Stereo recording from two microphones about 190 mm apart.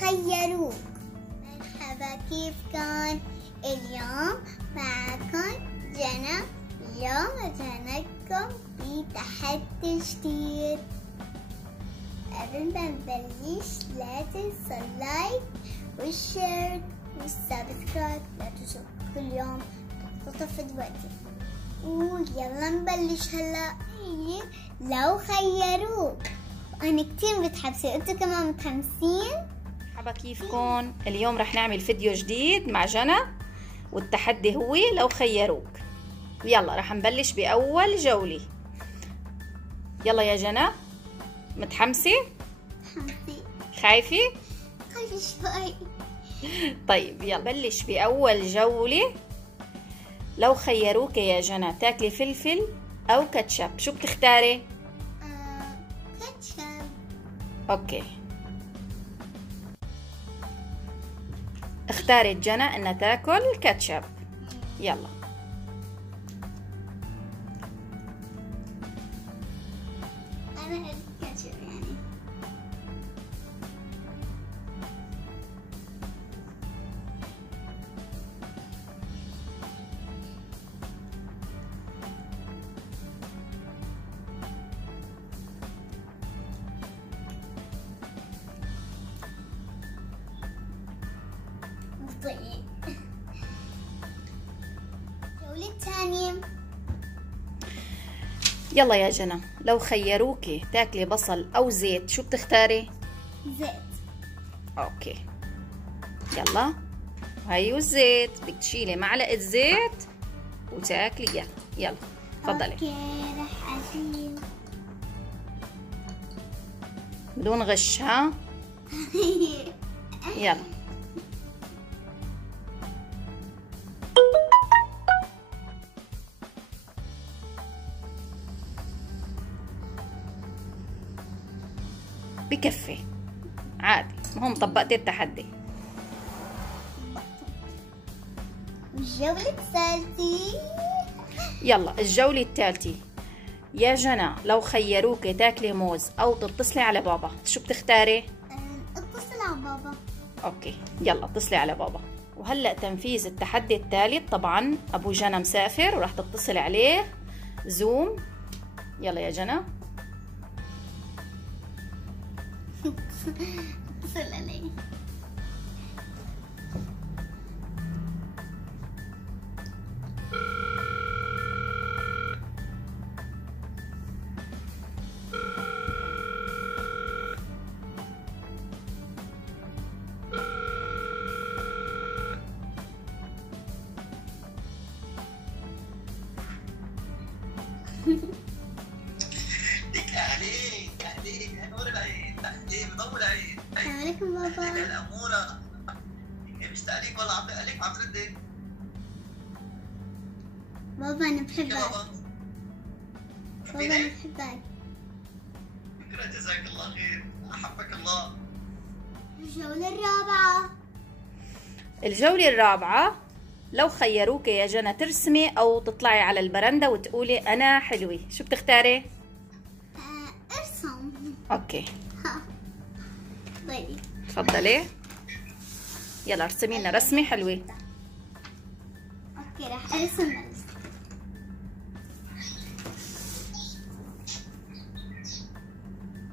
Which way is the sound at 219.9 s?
Centre (ahead or behind).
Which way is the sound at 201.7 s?
20° left (ahead or behind).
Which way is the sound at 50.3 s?
5° left (ahead or behind).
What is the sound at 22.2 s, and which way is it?
Child singing, centre (ahead or behind).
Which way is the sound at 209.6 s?
10° left (ahead or behind).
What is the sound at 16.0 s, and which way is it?
Music, 5° left (ahead or behind).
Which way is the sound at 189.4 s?
20° left (ahead or behind).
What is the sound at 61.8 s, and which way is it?
A woman's voice, 5° left (ahead or behind).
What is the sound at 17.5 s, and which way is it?
Child singing, 5° left (ahead or behind).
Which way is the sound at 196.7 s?
20° left (ahead or behind).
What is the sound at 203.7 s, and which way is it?
Speech, 20° left (ahead or behind).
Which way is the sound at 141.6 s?
5° left (ahead or behind).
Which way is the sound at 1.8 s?
5° left (ahead or behind).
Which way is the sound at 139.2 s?
10° left (ahead or behind).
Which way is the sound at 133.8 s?
5° left (ahead or behind).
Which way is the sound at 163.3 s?
10° left (ahead or behind).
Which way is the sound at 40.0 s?
5° left (ahead or behind).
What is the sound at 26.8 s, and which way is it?
A woman's voice, centre (ahead or behind).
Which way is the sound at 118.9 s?
5° left (ahead or behind).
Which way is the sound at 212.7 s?
10° left (ahead or behind).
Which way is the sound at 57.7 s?
5° left (ahead or behind).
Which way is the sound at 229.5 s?
10° left (ahead or behind).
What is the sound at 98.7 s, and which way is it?
A woman's voice, 10° left (ahead or behind).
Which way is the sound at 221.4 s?
10° left (ahead or behind).